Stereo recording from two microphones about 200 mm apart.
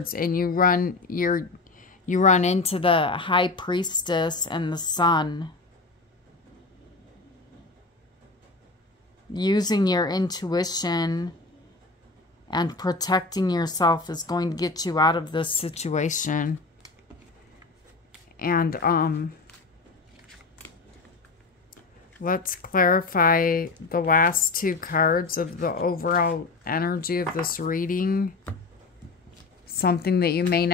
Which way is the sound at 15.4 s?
25° left (ahead or behind).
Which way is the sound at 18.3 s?
45° left (ahead or behind).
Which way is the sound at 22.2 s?
45° left (ahead or behind).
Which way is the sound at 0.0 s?
45° left (ahead or behind).